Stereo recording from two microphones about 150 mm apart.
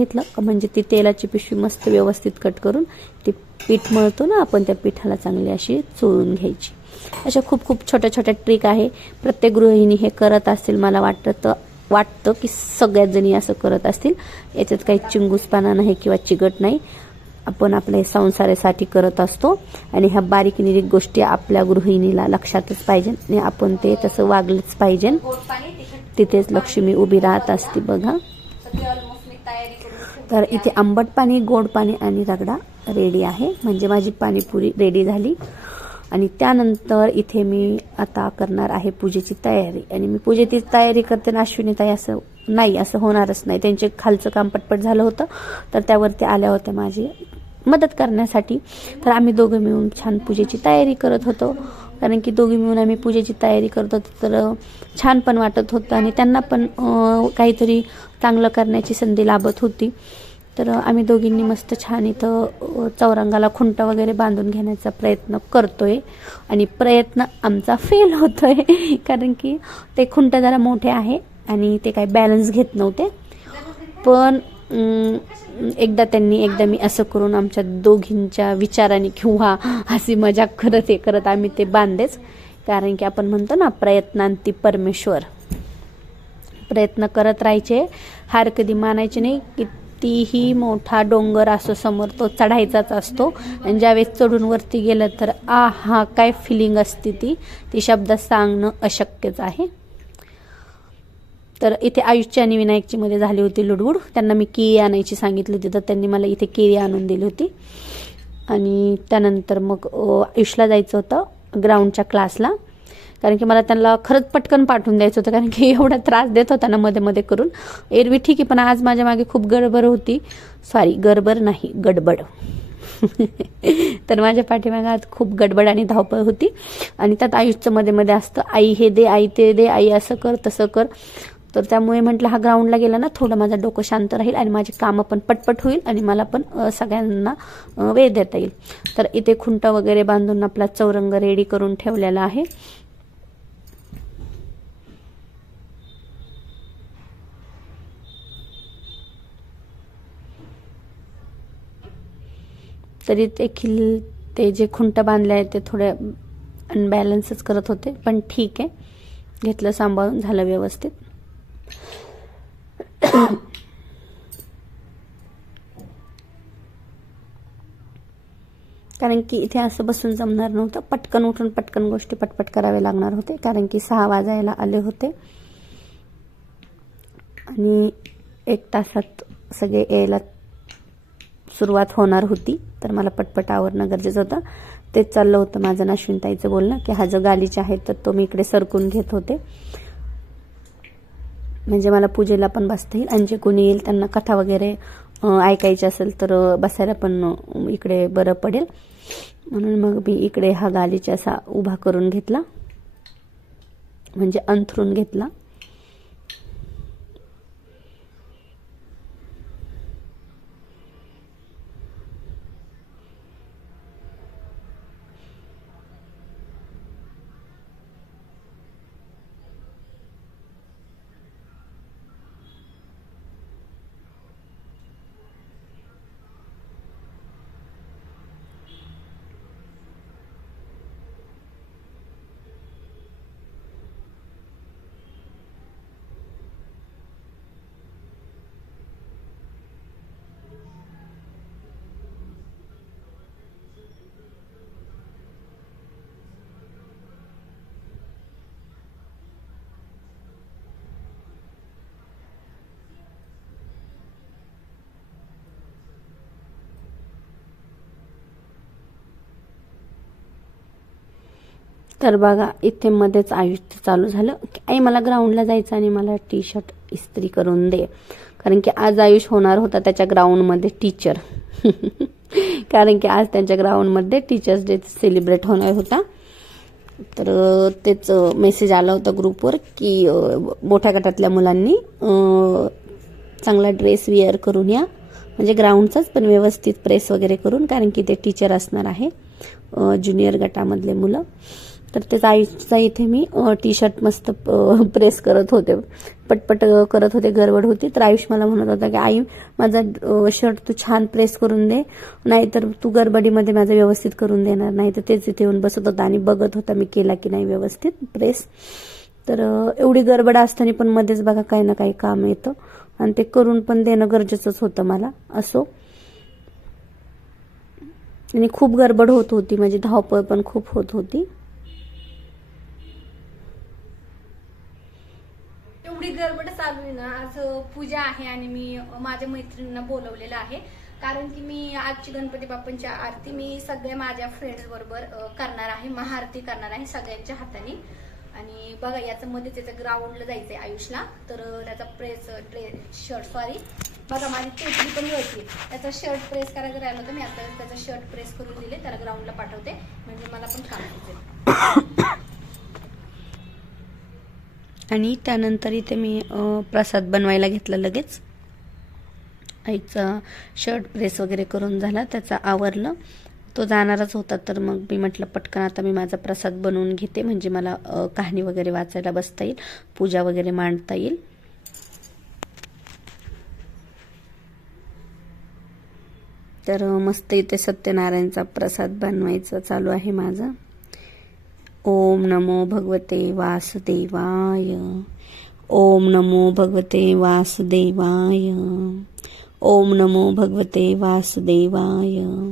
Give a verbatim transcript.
घेतलं म्हणजे ती तेलाची पिशवी मस्त व्यवस्थित कट करून ते पीठ मळतो ना आपण, त्या पिठाला चांगली अशी चोळून घ्यायची. अशा खूप खूप छोट्या छोट्या ट्रिक आहे. प्रत्येक गृहिणी हे करत असतील मला वाटतं वाटतं की सगळ्याच जणी असं करत असतील. याच्यात काही चिंगूसपणा नाही किंवा चिगट नाही. आपण आपल्या संसारासाठी करत असतो आणि ह्या बारीक निरीक गोष्टी आपल्या गृहिणीला लक्षातच पाहिजे आणि आपण ते तसं वागलंच पाहिजे. तिथेच लक्ष्मी उभी राहत असते बघा. तर इथे आंबट पाणी, गोड पाणी आणि रगडा रेडी आहे. म्हणजे माझी पाणीपुरी रेडी झाली. आणि त्यानंतर इथे मी आता करणार आहे पूजेची तयारी. आणि मी पूजेची तयारी करते ना अश्विनीताई असं नाही, असं होणारच नाही. त्यांचे खालचं काम पटपट झालं होतं तर त्यावरती आल्या होत्या माझी मदत करण्यासाठी. तर आम्ही दोघं मिळून छान पूजेची तयारी करत होतो. कारण की दोघी मिळून आम्ही पूजेची तयारी करत होतो तर छान पण वाटत होतं आणि त्यांना पण काहीतरी चांगलं करण्याची संधी लाभत होती. तर आम्ही दोघींनी मस्त छान इथं चौरंगाला खुंट वगैरे बांधून घेण्याचा प्रयत्न करतोय. आणि प्रयत्न आमचा फेल होतोय कारण की ते खुंट जरा मोठे आहे आणि ते काही बॅलन्स घेत नव्हते. पण एकदा त्यांनी एकदा मी असं करून आमच्या दोघींच्या विचाराने किंवा हसी मजाक करत हे करत आम्ही ते बांधलेच. कारण की आपण म्हणतो ना प्रयत्नांती परमेश्वर. प्रयत्न करत राहायचे, हार कधी मानायचे नाही. कितीही मोठा डोंगर असो समोर तो चढायचाच असतो. आणि ज्यावेळेस चढून वरती गेलं तर आ हा काय फिलिंग असते ती ती शब्दात सांगणं अशक्यच आहे. तर इथे आयुषची आणि विनायकची मध्ये झाली होती लुडबुड. त्यांना मी केळी आणायची सांगितली होती तर त्यांनी मला इथे केळी आणून दिली होती. आणि त्यानंतर मग आयुषला जायचं होतं ग्राउंडच्या क्लासला. कारण की मला त्यांना खरंच पटकन पाठवून द्यायचं होतं कारण की एवढा त्रास देत होता ना मध्ये मध्ये करून. एरवी ठीक आहे पण आज माझ्या मागे खूप गडबड होती. सॉरी गडबड नाही गडबड तर माझ्या पाठीमागे आज खूप गडबड आणि धावपळ होती. आणि त्यात आयुषचं मध्ये मध्ये असतं आई हे दे, आई ते दे, आई असं कर तसं कर. तर त्यामुळे म्हटलं हा ग्राउंडला गेला ना थोडं माझं डोकं शांत राहील आणि माझी कामं पण पटपट होईल आणि मला पण सगळ्यांना वेळ देता येईल. तर इथे खुंट वगैरे बांधून आपला चौरंग रेडी करून ठेवलेला आहे. तरी देखील ते जे खुंट बांधले आहेत ते थोडे अनबॅलन्सच करत होते पण ठीक आहे, घेतलं सांभाळून, झालं व्यवस्थित. कारण की इथे असं बसून जमणार नव्हतं. पटकन उठून पटकन गोष्टी पटपट करावे लागणार होते कारण की सहा वाजायला आले होते आणि एक तासात सगळे यायला सुरुवात होणार होती. तर मला पटपट आवरणं गरजेचं होतं. तेच चाललं होतं माझं अश्विनीताईचं बोलणं की हा जो गालीचा आहे तर तो मी इकडे सरकून घेत होते म्हणजे मला पूजेला पण बसता येईल आणि जे कोणी येईल त्यांना कथा वगैरे ऐकायची असेल तर बसायला पण इकडे बरं पडेल. म्हणून मग मी इकडे हा गालीचा असा उभा करून घेतला म्हणजे अंथरून घेतला. तर बघा इथे मध्येच आयुष्य चालू झालं की आई मला ग्राउंडला जायचं आणि मला टी शर्ट इस्त्री करून दे, कारण की आज आयुष होणार होता त्याच्या ग्राउंडमध्ये टीचर कारण की आज त्यांच्या ग्राउंडमध्ये टीचर्स डे सेलिब्रेट होणार होता. तर तेच मेसेज आला होता ग्रुपवर की मोठ्या गटातल्या मुलांनी चांगला ड्रेस वेअर करून या, म्हणजे ग्राउंडचाच पण व्यवस्थित प्रेस वगैरे करून, कारण की ते टीचर असणार आहे ज्युनियर गटामधले मुलं. तर त्याचा आईचा इथे मी टी शर्ट मस्त प्रेस करत होते, पटपट करत होते, गडबड होती. तर आयुष मला म्हणत होता की आई माझा शर्ट तू छान प्रेस करून दे, नाहीतर तू गडबडीमध्ये माझं व्यवस्थित करून देणार नाही. तर तेच इथे येऊन बसत होता आणि बघत होता मी केला की नाही व्यवस्थित प्रेस. तर एवढी गडबड असताना पण मध्येच बघा काही ना काही काम येतं आणि ते करून पण देणं गरजेचंच होतं मला. असो, आणि खूप गडबड होत होती, म्हणजे धावपळ पण खूप होत होती. एवढी गडबड चालू आहे ना. आज पूजा आहे आणि मी माझ्या मैत्रिणींना बोलवलेलं आहे, कारण की मी आजची गणपती बाप्पांची आरती मी सगळ्या माझ्या फ्रेंड्स बरोबर करणार आहे, महाआरती करणार आहे सगळ्यांच्या हाताने. आणि बघा याचं मध्ये त्याचं ग्राउंडला जायचंय आयुषला, तर त्याचा प्रेस ड्रेस शर्ट सॉरी बघा माझी टेटली पण होती, त्याचा शर्ट प्रेस करायचं राहिलं होतं. मी आता त्याचा शर्ट प्रेस करून दिले, त्याला ग्राउंडला पाठवते, म्हणजे मला पण काम होते. आणि त्यानंतर इथे मी प्रसाद बनवायला घेतला लगेच. आईचा शर्ट प्रेस वगैरे करून झाला, त्याचा आवरलं, तो जाणारच होता. तर मग मी म्हटलं पटकन आता मी माझा प्रसाद बनवून घेते, म्हणजे मला कहाणी वगैरे वाचायला बसता येईल, पूजा वगैरे मांडता येईल. तर मस्त इथे सत्यनारायणचा प्रसाद बनवायचं चालू आहे माझा. ओम नमो भगवते वासुदेवाय, ओम नमो भगवते वासुदेवाय, ओम नमो भगवते वासुदेवाय.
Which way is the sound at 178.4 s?
10° right (ahead or behind).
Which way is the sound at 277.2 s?
20° right (ahead or behind).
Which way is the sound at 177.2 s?
15° right (ahead or behind).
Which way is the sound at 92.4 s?
10° right (ahead or behind).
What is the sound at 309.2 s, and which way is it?
A woman's voice, 10° right (ahead or behind).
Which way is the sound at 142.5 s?
5° left (ahead or behind).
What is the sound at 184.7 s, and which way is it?
Speech, 15° right (ahead or behind).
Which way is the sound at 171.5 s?
15° right (ahead or behind).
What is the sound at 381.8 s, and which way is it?
Speech, 20° right (ahead or behind).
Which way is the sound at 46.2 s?
15° right (ahead or behind).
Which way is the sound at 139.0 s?
10° right (ahead or behind).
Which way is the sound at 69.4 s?
10° right (ahead or behind).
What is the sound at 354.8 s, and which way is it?
A woman's voice, 10° right (ahead or behind).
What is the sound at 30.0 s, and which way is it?
A woman's voice, 15° right (ahead or behind).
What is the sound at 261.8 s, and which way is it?
A woman's voice, 10° right (ahead or behind).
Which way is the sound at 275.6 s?
40° right (ahead or behind).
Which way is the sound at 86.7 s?
5° right (ahead or behind).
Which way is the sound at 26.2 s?
10° right (ahead or behind).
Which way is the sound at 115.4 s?
Centre (ahead or behind).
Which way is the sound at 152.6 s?
5° right (ahead or behind).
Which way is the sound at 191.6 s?
15° right (ahead or behind).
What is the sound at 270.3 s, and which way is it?
A woman's voice, centre (ahead or behind).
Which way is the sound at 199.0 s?
Centre (ahead or behind).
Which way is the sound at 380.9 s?
20° right (ahead or behind).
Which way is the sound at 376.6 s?
20° right (ahead or behind).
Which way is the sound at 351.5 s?
Centre (ahead or behind).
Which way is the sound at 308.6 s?
Centre (ahead or behind).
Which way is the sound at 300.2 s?
15° right (ahead or behind).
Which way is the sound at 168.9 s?
15° right (ahead or behind).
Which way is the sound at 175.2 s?
10° right (ahead or behind).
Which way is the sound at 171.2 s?
5° right (ahead or behind).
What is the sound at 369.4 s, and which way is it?
Speech, 5° right (ahead or behind).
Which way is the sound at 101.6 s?
5° right (ahead or behind).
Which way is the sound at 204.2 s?
10° right (ahead or behind).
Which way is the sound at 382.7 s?
25° right (ahead or behind).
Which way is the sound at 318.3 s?
15° right (ahead or behind).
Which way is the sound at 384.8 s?
45° right (ahead or behind).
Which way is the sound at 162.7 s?
Centre (ahead or behind).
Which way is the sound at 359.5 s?
5° right (ahead or behind).